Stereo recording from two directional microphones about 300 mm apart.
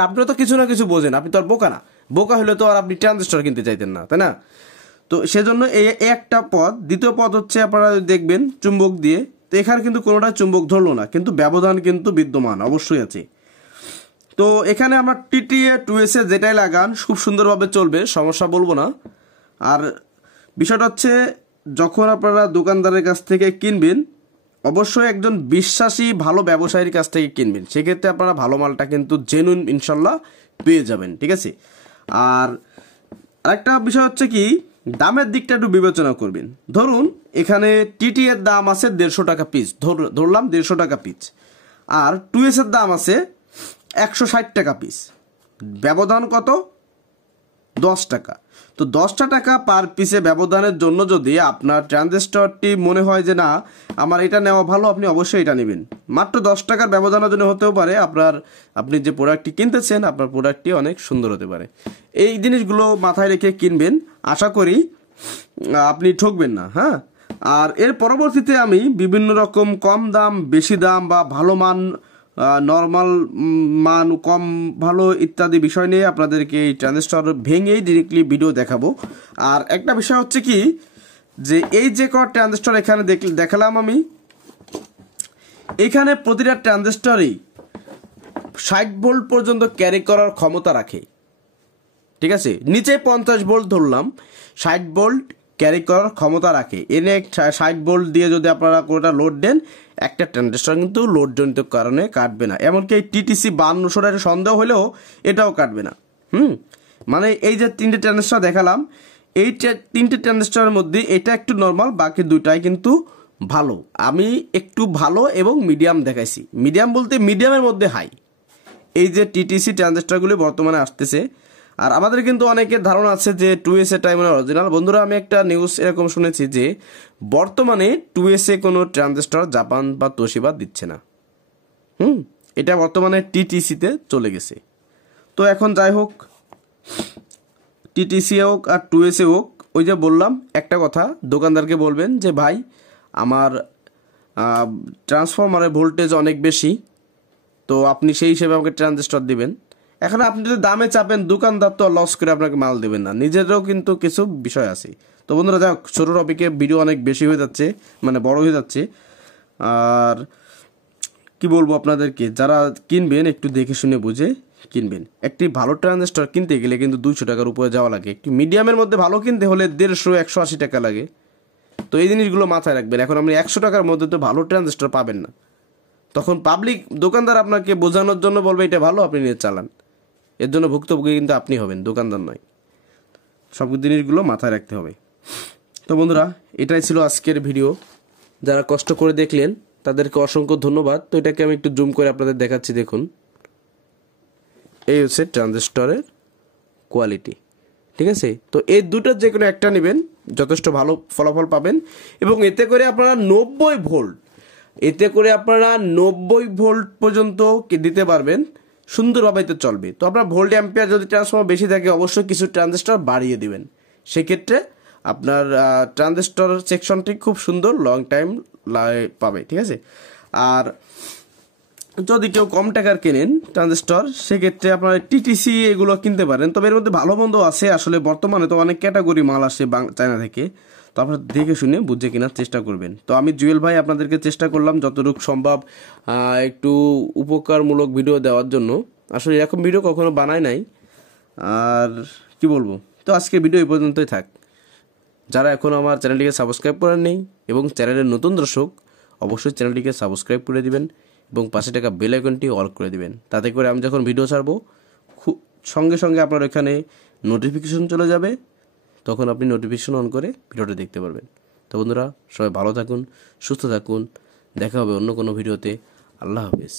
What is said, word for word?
আপনিও তো কিছু না কিছু বোঝেন, আপনি তো আর বোকা না। বোকা হলে তো আর আপনি ট্রানজিস্টর কিনতে চাইতেন না, তাই না? তো সেজন্য এই একটা পদ। দ্বিতীয় পদ হচ্ছে আপনারা দেখবেন চুম্বক দিয়ে, তো এখানে কিন্তু কোনোটা চুম্বক ধরলো না, কিন্তু ব্যবধান কিন্তু বিদ্যমান অবশ্যই আছে। তো এখানে আমরা টিটিএ টু এস এ যেটাই লাগান খুব সুন্দরভাবে চলবে, সমস্যা বলবো না। আর বিষয়টা হচ্ছে যখন আপনারা দোকানদারের কাছ থেকে কিনবেন অবশ্যই একজন বিশ্বাসী ভালো ব্যবসায়ীর কাছ থেকে কিনবেন, সেক্ষেত্রে আপনারা ভালো মালটা কিন্তু জেনুইন ইনশাল্লাহ পেয়ে যাবেন, ঠিক আছে? আর আরেকটা বিষয় হচ্ছে কি, দামের দিকটা একটু বিবেচনা করবেন। ধরুন এখানে টিটি এর দাম আছে দেড়শো টাকা পিস, ধরলাম দেড়শো টাকা পিস, আর টু এস এর দাম আছে একশো ষাট টাকা পিস, ব্যবধান কত? দশ টাকা। তো দশটা টাকা পার পিসে ব্যবধানের জন্য যদি আপনার ট্রানজিস্টরটি মনে হয় যে না আমার এটা নেওয়া ভালো, আপনি অবশ্যই এটা নেবেন। মাত্র দশ টাকার ব্যবধানের জন্য হতেও পারে আপনার আপনি যে প্রোডাক্টটি কিনতেছেন আপনার প্রোডাক্টটি অনেক সুন্দর হতে পারে। এই জিনিসগুলো মাথায় রেখে কিনবেন, আশা করি আপনি ঠকবেন না। হ্যাঁ, আর এর পরবর্তীতে আমি বিভিন্ন রকম কম দাম, বেশি দাম বা ভালো মান, নর্মাল মান, কম ভালো ইত্যাদি বিষয় নিয়ে আপনাদেরকে এই ট্রানজিস্টর ভেঙেই ডিরেক্টলি ভিডিও দেখাবো। আর একটা বিষয় হচ্ছে কি যে এই যে কর ট্রানজিস্টর এখানে দেখালাম আমি, এখানে প্রতিটা ট্রানজিস্টরই ষাট ভোল্ট পর্যন্ত ক্যারি করার ক্ষমতা রাখে, ঠিক আছে? নিচে পঞ্চাশ ভোল্ট ধরলাম, ষাট ভোল্ট ক্যারি করার ক্ষমতা রাখে। এনে ষাট ভোল্ট দিয়ে যদি আপনারা কোনোটা লোড দেন একটা ট্রানজিস্টর কিন্তু লোডজনিত কারণে কাটবে না, এমনকি এই টিটিসি বান্নশোটা সন্দেহ হলেও এটাও কাটবে না। হুম মানে এই যে তিনটে ট্রানজিস্টর দেখালাম, এই তিনটে ট্রানজিস্টরের মধ্যে এটা একটু নর্মাল, বাকি দুটাই কিন্তু ভালো। আমি একটু ভালো এবং মিডিয়াম দেখাইছি। মিডিয়াম বলতে মিডিয়ামের মধ্যে হাই, এই যে টিটিসি ট্রানজিস্টরগুলি বর্তমানে আসতেছে। আর আমাদের কিন্তু অনেকের ধারণা আছে যে টু এস এ টাই মানে অরিজিনাল। বন্ধুরা, আমি একটা নিউজ এরকম শুনেছি যে বর্তমানে টু এস এ কোনো ট্রানজিস্টর জাপান বা তোশিবা দিচ্ছে না। হুম এটা বর্তমানে টিটিসিতে চলে গেছে। তো এখন যাই হোক, টিটিসি হোক আর টু এস এ হোক, ওই যে বললাম একটা কথা, দোকানদারকে বলবেন যে ভাই আমার ট্রান্সফরমারের ভোল্টেজ অনেক বেশি, তো আপনি সেই হিসেবে আমাকে ট্রানজিস্টর দিবেন। এখন আপনি যদি দামে চাপেন, দোকানদার তো লস করে আপনাকে মাল দেবেন না, নিজেরও কিন্তু কিছু বিষয় আছে। তো বন্ধুরা যাক, ছোট টপিকে ভিডিও অনেক বেশি হয়ে যাচ্ছে, মানে বড় হয়ে যাচ্ছে। আর কি বলবো আপনাদেরকে, যারা কিনবেন একটু দেখে শুনে বুঝে কিনবেন। একটি ভালো ট্রানজিস্টর কিনতে গেলে কিন্তু দুইশো টাকার উপরে যাওয়া লাগে, একটি মিডিয়ামের মধ্যে ভালো কিনতে হলে দেড়শো একশো আশি টাকা লাগে। তো এই জিনিসগুলো মাথায় রাখবেন। এখন আপনি একশো টাকার মধ্যে তো ভালো ট্রানজিস্টর পাবেন না, তখন পাবলিক দোকানদার আপনাকে বোঝানোর জন্য বলবে এটা ভালো, আপনি নিয়ে চালান, এর জন্য ভুক্তভোগী কিন্তু আপনি হবেন, দোকানদার নয়। সব জিনিসগুলো মাথায় রাখতে হবে। তো বন্ধুরা, এটাই ছিল আজকের ভিডিও। যারা কষ্ট করে দেখলেন তাদেরকে অসংখ্য ধন্যবাদ। তো এটাকে আমি একটু জুম করে আপনাদের দেখাচ্ছি, দেখুন এই হচ্ছে ট্রানজিস্টরের কোয়ালিটি, ঠিক আছে? তো এই দুটোর যে কোনো একটা নেবেন, যথেষ্ট ভালো ফলাফল পাবেন। এবং এতে করে আপনারা নব্বই ভোল্ট এতে করে আপনারা নব্বই ভোল্ট পর্যন্ত দিতে পারবেন, সুন্দরভাবে তো চলবে। তো আপনার ভোল্ট অ্যাম্পিয়ার যদি ট্রান্সফর্মার বেশি থাকে অবশ্যই কিছু ট্রানজিস্টর বাড়িয়ে দিবেন, সেক্ষেত্রে আপনার ট্রানজিস্টর সেকশনটি খুব সুন্দর লং টাইম পাবে, ঠিক আছে? আর যদি কেউ কম টাকার কেনেন ট্রানজিস্টর, সেক্ষেত্রে আপনার টিটিসি এগুলো কিনতে পারেন। তবে এর মধ্যে ভালো মন্দ আছে, আসলে বর্তমানে তো অনেক ক্যাটাগরি মাল আসে চায়না থেকে, তো আপনারা দেখে শুনে বুঝে কেনার চেষ্টা করবেন। তো আমি জুয়েল ভাই আপনাদেরকে চেষ্টা করলাম যতটুকু সম্ভব একটু উপকারমূলক ভিডিও দেওয়ার জন্য। আসলে এরকম ভিডিও কখনো বানাই নাই। আর কি বলবো, তো আজকে ভিডিও এই পর্যন্তই থাক। যারা এখন আমার চ্যানেলটিকে সাবস্ক্রাইব করেন নেই এবং চ্যানেলের নতুন দর্শক, অবশ্যই চ্যানেলটিকে সাবস্ক্রাইব করে দিবেন এবং পাশে টাকা বেল আইকনটি অল করে দিবেন, তাতে করে আমি যখন ভিডিও ছাড়বো খুব সঙ্গে সঙ্গে আপনার এখানে নোটিফিকেশন চলে যাবে, তখন আপনি নোটিফিকেশন অন করে ভিডিওটা দেখতে পারবেন। তো বন্ধুরা, সবাই ভালো থাকুন, সুস্থ থাকুন, দেখা হবে অন্য কোনো ভিডিওতে। আল্লাহ হাফেজ।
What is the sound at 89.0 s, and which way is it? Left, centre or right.
Speech, right.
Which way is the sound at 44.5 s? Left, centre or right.
Right.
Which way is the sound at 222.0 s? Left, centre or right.
Right.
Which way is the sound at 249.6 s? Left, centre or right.
Right.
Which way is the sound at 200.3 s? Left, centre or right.
Right.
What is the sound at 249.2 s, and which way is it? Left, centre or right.
Speech, right.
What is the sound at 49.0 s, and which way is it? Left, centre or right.
Speech, right.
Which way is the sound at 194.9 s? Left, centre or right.
Right.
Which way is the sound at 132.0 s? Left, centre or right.
Right.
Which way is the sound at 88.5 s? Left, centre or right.
Right.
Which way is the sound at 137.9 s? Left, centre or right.
Right.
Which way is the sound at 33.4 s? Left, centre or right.
Right.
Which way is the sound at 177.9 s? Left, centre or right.
Right.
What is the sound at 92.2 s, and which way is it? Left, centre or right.
Speech, right.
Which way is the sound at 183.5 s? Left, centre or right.
Right.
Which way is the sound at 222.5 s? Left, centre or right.
Right.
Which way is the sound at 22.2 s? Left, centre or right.
Right.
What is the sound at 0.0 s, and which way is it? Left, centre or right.
Speech, right.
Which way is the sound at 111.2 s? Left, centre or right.
Right.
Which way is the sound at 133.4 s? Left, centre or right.
Right.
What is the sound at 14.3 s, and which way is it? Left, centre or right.
Speech, right.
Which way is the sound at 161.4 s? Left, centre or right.
Right.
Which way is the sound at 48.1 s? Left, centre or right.
Right.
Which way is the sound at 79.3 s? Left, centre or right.
Right.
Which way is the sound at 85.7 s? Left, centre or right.
Right.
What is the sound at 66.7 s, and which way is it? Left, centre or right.
Speech, right.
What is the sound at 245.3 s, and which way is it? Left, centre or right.
Speech, right.